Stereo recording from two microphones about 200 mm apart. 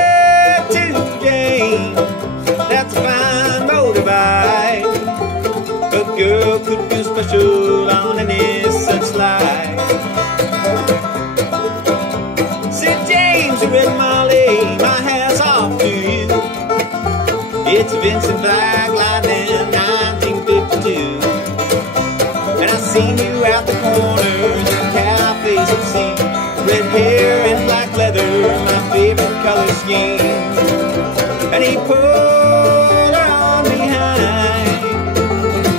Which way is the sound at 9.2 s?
35° right (ahead or behind).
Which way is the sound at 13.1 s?
35° right (ahead or behind).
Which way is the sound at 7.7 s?
35° right (ahead or behind).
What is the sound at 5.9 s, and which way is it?
Music, 35° right (ahead or behind).